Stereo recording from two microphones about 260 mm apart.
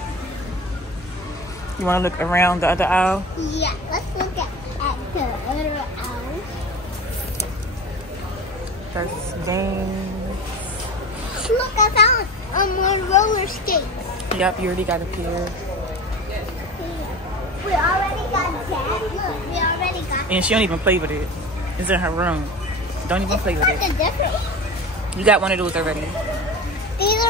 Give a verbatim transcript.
You want to look around the other aisle? Yeah, let's look at, at the other aisle. There's games. Look, I found um, more roller skates. Yep, you already got a pair. We already got that. Look, we already got that. And she don't even play with it. It's in her room. Don't even it's play with it. Different. You got one of those already. These are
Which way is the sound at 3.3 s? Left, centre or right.
Left.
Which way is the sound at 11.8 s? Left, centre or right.
Left.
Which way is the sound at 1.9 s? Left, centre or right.
Centre.